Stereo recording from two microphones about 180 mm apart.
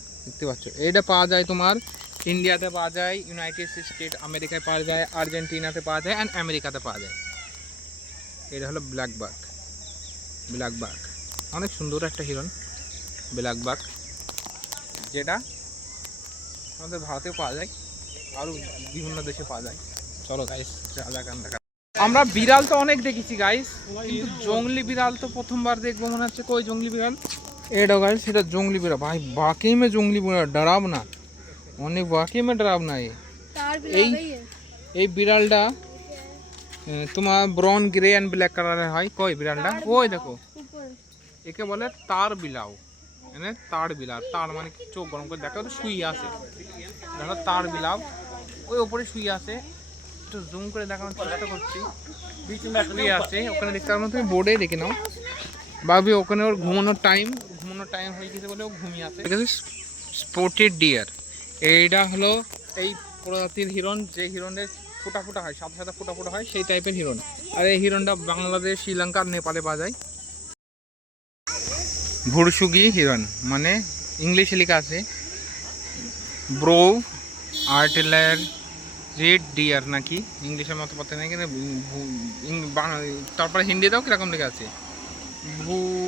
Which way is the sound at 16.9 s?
10° left (ahead or behind).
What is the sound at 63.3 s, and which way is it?
Speech, 55° left (ahead or behind).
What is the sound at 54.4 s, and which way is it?
Speech, 10° right (ahead or behind).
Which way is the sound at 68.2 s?
35° left (ahead or behind).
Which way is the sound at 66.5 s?
50° left (ahead or behind).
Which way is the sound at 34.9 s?
30° left (ahead or behind).